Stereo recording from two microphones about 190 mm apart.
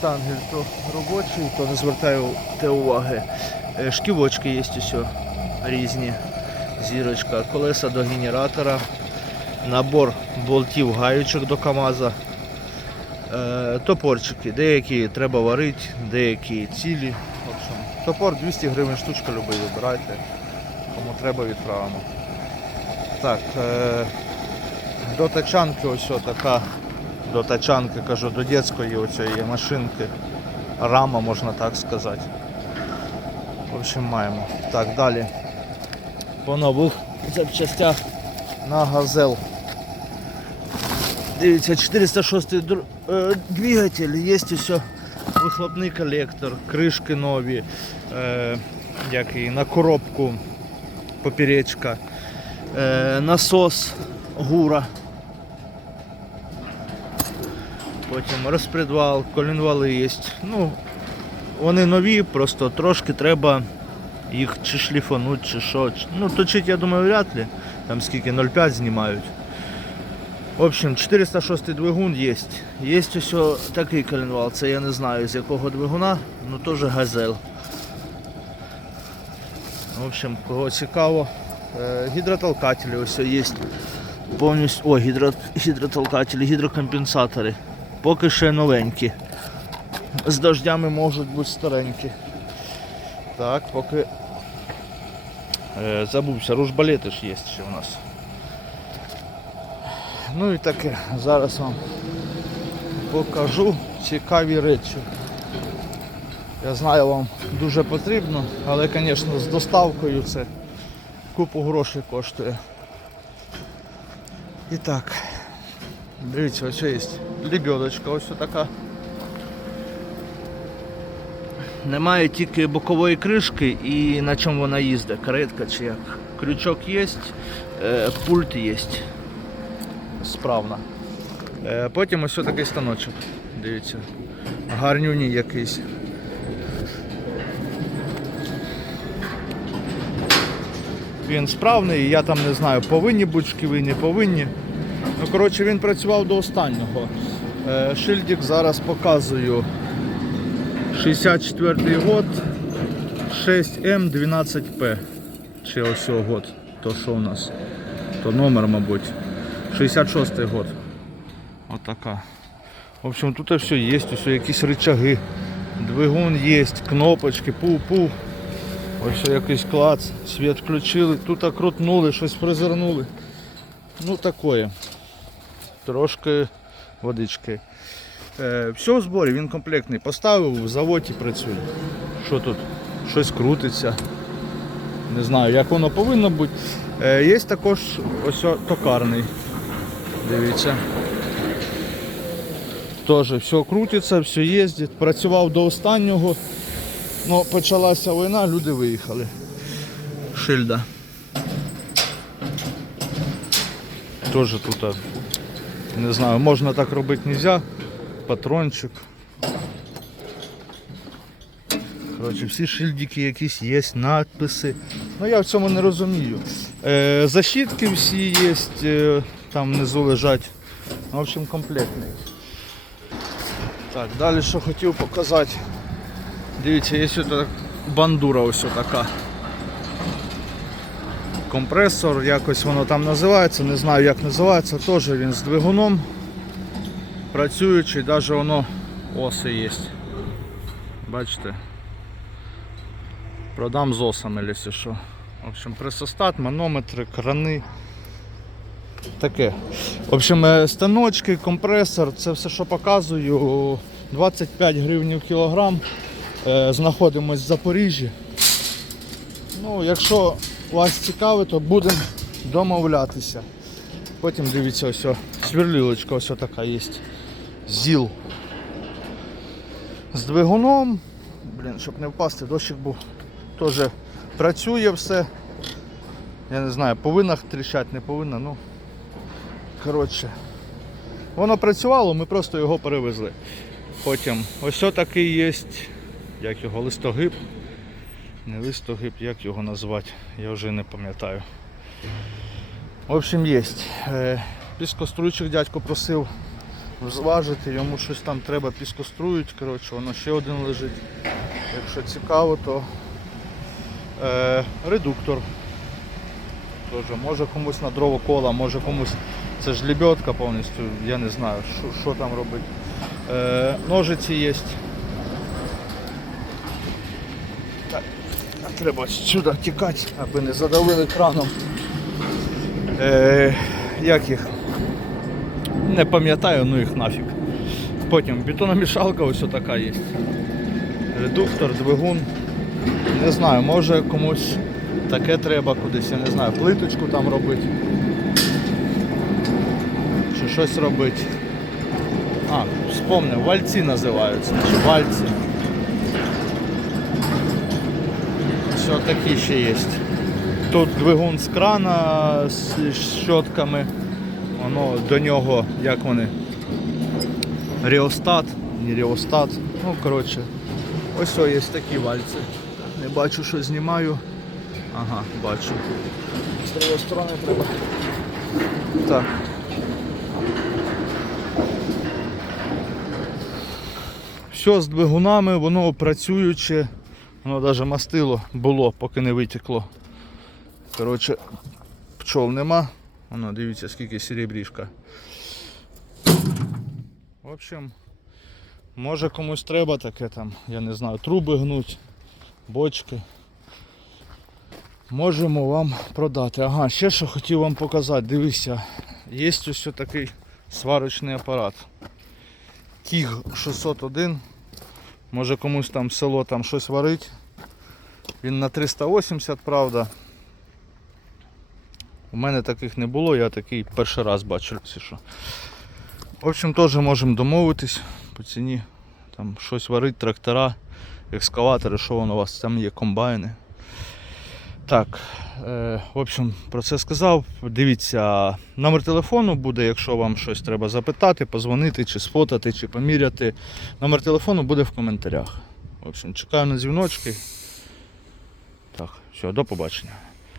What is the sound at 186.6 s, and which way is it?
Speech, 15° left (ahead or behind).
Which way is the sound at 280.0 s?
20° left (ahead or behind).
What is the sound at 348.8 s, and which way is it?
Speech, 15° left (ahead or behind).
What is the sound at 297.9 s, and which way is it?
Speech, 5° left (ahead or behind).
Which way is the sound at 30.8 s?
10° left (ahead or behind).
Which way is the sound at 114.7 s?
15° left (ahead or behind).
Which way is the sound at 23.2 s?
15° left (ahead or behind).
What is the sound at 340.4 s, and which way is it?
Speech, 15° left (ahead or behind).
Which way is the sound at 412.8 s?
10° left (ahead or behind).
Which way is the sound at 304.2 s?
5° left (ahead or behind).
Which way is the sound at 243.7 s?
25° left (ahead or behind).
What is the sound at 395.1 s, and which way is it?
Speech, 25° left (ahead or behind).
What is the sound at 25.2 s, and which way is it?
Speech, 10° left (ahead or behind).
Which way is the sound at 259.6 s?
25° left (ahead or behind).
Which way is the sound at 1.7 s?
15° left (ahead or behind).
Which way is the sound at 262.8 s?
20° left (ahead or behind).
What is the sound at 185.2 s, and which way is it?
Speech, 30° left (ahead or behind).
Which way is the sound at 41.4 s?
10° left (ahead or behind).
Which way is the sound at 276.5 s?
10° left (ahead or behind).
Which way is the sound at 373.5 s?
20° left (ahead or behind).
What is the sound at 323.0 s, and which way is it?
Speech, 10° left (ahead or behind).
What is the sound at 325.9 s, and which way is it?
Speech, 10° left (ahead or behind).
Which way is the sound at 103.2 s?
15° left (ahead or behind).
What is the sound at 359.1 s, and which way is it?
Speech, 25° left (ahead or behind).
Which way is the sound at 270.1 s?
5° left (ahead or behind).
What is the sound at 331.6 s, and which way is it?
Speech, 15° left (ahead or behind).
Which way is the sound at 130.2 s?
15° left (ahead or behind).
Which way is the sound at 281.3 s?
15° left (ahead or behind).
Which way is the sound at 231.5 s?
15° left (ahead or behind).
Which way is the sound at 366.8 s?
35° left (ahead or behind).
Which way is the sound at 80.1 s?
5° left (ahead or behind).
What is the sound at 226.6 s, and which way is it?
Speech, 5° left (ahead or behind).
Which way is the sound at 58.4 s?
10° left (ahead or behind).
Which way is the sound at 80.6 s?
20° left (ahead or behind).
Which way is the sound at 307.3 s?
15° left (ahead or behind).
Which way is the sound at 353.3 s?
5° left (ahead or behind).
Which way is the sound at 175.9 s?
10° left (ahead or behind).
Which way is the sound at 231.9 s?
10° left (ahead or behind).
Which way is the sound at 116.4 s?
10° left (ahead or behind).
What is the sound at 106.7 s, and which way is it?
Speech, 20° left (ahead or behind).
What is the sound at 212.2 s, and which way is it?
Speech, 10° left (ahead or behind).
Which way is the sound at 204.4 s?
5° left (ahead or behind).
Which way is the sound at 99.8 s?
25° left (ahead or behind).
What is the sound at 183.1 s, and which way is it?
Speech, 20° left (ahead or behind).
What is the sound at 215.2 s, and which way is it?
Speech, 25° left (ahead or behind).